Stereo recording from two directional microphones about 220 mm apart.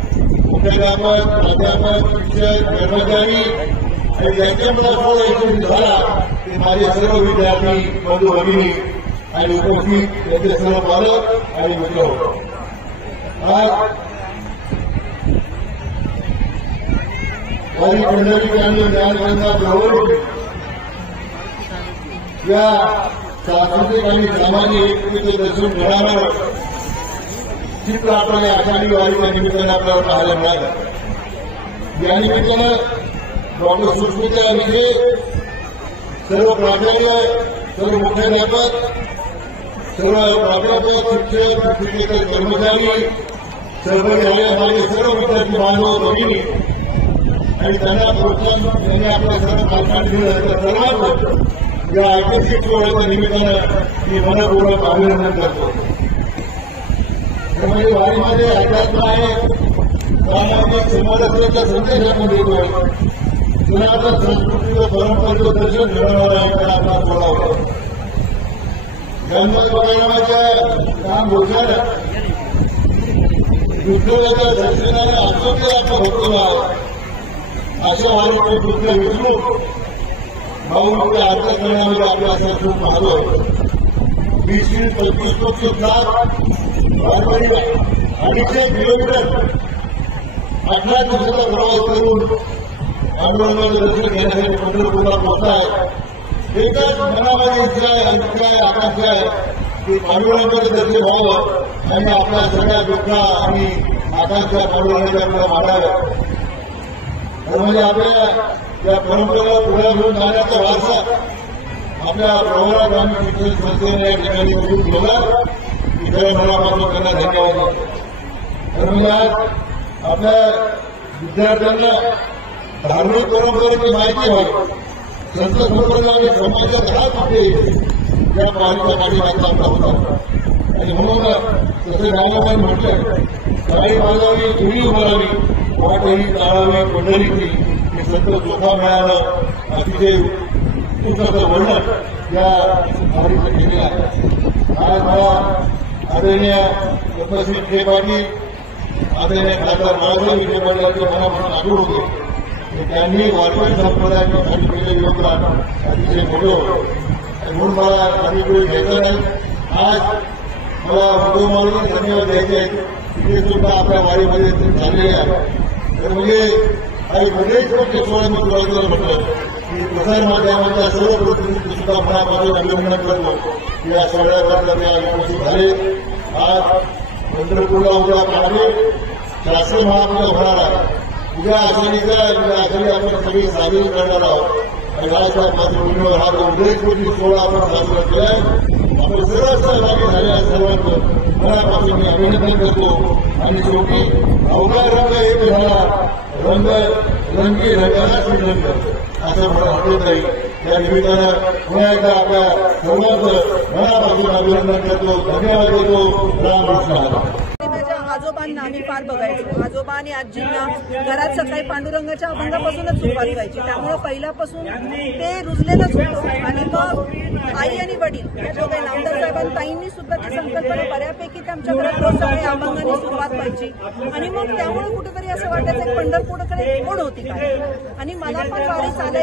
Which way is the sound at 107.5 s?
30° right (ahead or behind).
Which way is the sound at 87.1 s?
30° right (ahead or behind).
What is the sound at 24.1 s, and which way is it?
A man's voice, 30° right (ahead or behind).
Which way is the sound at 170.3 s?
30° right (ahead or behind).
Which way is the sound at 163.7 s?
30° right (ahead or behind).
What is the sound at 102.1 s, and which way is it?
A man's voice, 30° right (ahead or behind).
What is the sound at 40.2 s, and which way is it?
A man's voice, 30° right (ahead or behind).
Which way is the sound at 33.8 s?
30° right (ahead or behind).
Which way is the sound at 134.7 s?
30° right (ahead or behind).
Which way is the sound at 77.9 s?
25° right (ahead or behind).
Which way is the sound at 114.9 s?
30° right (ahead or behind).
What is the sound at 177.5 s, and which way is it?
A man's voice, 30° right (ahead or behind).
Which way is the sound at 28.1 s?
25° right (ahead or behind).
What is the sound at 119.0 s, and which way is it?
A man's voice, 30° right (ahead or behind).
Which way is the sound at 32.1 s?
25° right (ahead or behind).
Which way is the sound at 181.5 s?
30° right (ahead or behind).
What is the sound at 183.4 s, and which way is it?
A man's voice, 30° right (ahead or behind).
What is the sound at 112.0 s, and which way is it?
A man's voice, 30° right (ahead or behind).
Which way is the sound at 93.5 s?
30° right (ahead or behind).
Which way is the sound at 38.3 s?
25° right (ahead or behind).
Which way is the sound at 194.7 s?
35° right (ahead or behind).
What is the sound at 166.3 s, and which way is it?
A man's voice, 30° right (ahead or behind).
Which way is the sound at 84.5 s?
30° right (ahead or behind).